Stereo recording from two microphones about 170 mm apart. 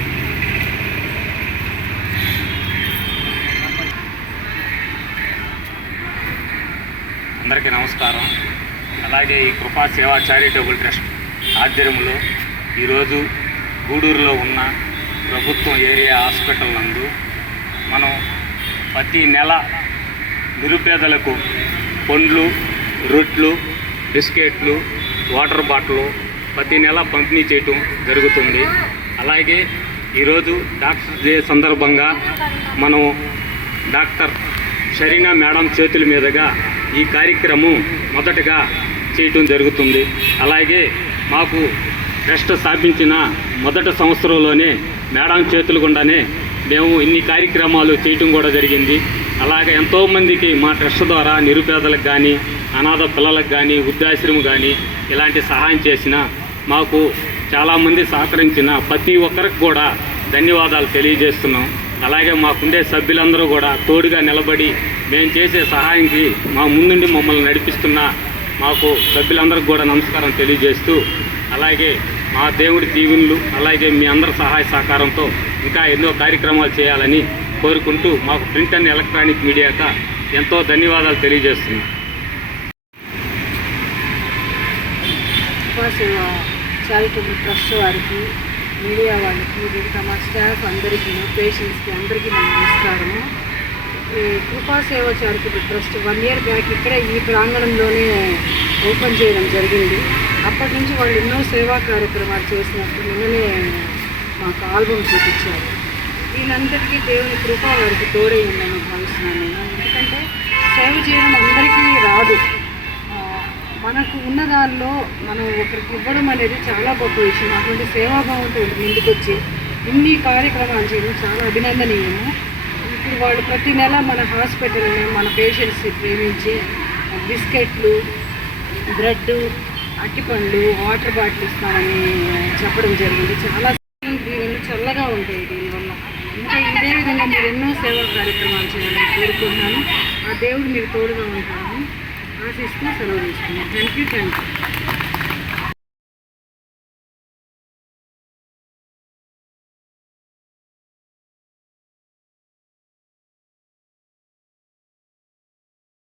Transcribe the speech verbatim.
అందరికీ నమస్కారం. అలాగే ఈ కృపా సేవా చారిటబుల్ ట్రస్ట్ ఆధ్వర్యంలో ఈరోజు గూడూరులో ఉన్న ప్రభుత్వం ఏరియా హాస్పిటల్ నందు మనం ప్రతి నెల నిరుపేదలకు పండ్లు, రొట్లు, బిస్కెట్లు, వాటర్ బాటిల్ ప్రతి నెల పంపిణీ చేయటం జరుగుతుంది. అలాగే ఈరోజు డాక్టర్ డే సందర్భంగా మనం డాక్టర్ షరీనా మేడం చేతుల మీదుగా ఈ కార్యక్రమం మొదటగా చేయటం జరుగుతుంది. అలాగే మాకు ట్రస్ట్ స్థాపించిన మొదటి సంవత్సరంలోనే మేడం చేతుల గుండానే మేము ఇన్ని కార్యక్రమాలు చేయటం కూడా జరిగింది. అలాగే ఎంతోమందికి మా ట్రస్ట్ ద్వారా నిరుపేదలకు కానీ, అనాథ పిల్లలకు కానీ, వృద్ధాశ్రమం కానీ ఇలాంటి సహాయం చేసిన మాకు చాలామంది సహకరించిన ప్రతి ఒక్కరికి కూడా ధన్యవాదాలు తెలియజేస్తున్నాం. అలాగే మాకుండే సభ్యులందరూ కూడా తోడుగా నిలబడి మేము చేసే సహాయంకి మా ముందుండి మమ్మల్ని నడిపిస్తున్న మాకు సభ్యులందరికీ కూడా నమస్కారం తెలియజేస్తూ, అలాగే మా దేవుడి దీవెనలు అలాగే మీ అందరి సహాయ సహకారంతో ఇంకా ఎన్నో కార్యక్రమాలు చేయాలని కోరుకుంటూ మాకు ప్రింట్ అండ్ ఎలక్ట్రానిక్ మీడియాగా ఎంతో ధన్యవాదాలు తెలియజేస్తున్నాం. చారిటబుల్ ట్రస్ట్ వారికి, మీడియా వాళ్ళకి, ఇంకా మా స్టాఫ్ అందరికీ, పేషెంట్స్కి అందరికీ నా నమస్కారము. ఈ కృపా సేవ charitable trust one year back ఇక్కడే ఈ ప్రాంగణంలోనే ఓపెన్ చేయడం జరిగింది. అప్పటి నుంచి వాళ్ళు ఎన్నో సేవా కార్యక్రమాలు చేసినప్పుడు నిన్ననే మాకు ఆల్బమ్ చూపించారు. వీళ్ళందరికీ దేవుని కృప వారికి తోడైందని భావిస్తున్నాను నేను. ఎందుకంటే సేవ చేయడం అందరికీ రాదు. మనకు ఉన్న దానిలో మనం ఒకరికి ఇవ్వడం అనేది చాలా గొప్ప విషయం. అటువంటి సేవాభావంతో ముందుకొచ్చి ఇన్ని కార్యక్రమాలు చేయడం చాలా అభినందనీయము. ఇప్పుడు వాళ్ళు ప్రతి నెల మన హాస్పిటల్ని, మన పేషెంట్స్ని ప్రేమించి బిస్కెట్లు, బ్రెడ్, అట్టిపండ్లు, వాటర్ బాటిల్ ఇస్తామని చెప్పడం జరిగింది. చాలా దీనివల్ల చల్లగా ఉంటాయి. దీనివల్ల ఇంకా ఇదే విధంగా మీరు ఎన్నో సేవా కార్యక్రమాలు చేయాలని కోరుకుంటున్నాను. ఆ దేవుడు మీరు తోడుగా ఉంటారని ఆశిస్తూ సెలవు తీసుకున్నాను. Thank you thank you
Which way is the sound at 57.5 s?
25° right (ahead or behind).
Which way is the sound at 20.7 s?
20° right (ahead or behind).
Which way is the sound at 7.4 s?
20° right (ahead or behind).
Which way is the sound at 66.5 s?
25° right (ahead or behind).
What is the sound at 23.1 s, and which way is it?
Vehicle, 20° right (ahead or behind).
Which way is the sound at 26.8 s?
25° right (ahead or behind).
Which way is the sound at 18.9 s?
25° right (ahead or behind).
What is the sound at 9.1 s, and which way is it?
Speech, 20° right (ahead or behind).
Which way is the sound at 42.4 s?
25° right (ahead or behind).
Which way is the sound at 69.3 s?
25° right (ahead or behind).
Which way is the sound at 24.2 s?
25° right (ahead or behind).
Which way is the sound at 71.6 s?
25° right (ahead or behind).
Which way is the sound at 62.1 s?
25° right (ahead or behind).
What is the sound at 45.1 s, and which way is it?
A man's voice, 25° right (ahead or behind).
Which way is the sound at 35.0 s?
25° right (ahead or behind).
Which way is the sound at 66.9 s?
25° right (ahead or behind).